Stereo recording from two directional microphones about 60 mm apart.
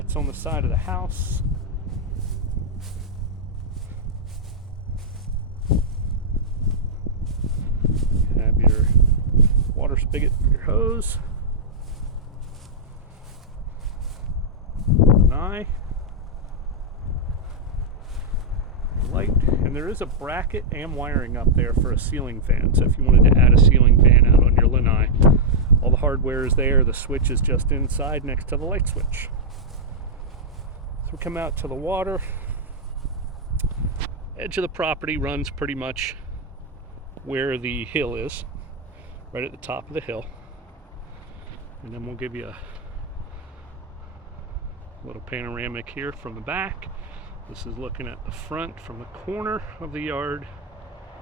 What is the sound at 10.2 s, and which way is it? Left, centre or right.
Speech, right.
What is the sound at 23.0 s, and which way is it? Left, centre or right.
Speech, right.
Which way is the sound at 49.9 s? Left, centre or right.
Right.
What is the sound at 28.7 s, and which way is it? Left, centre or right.
Speech, right.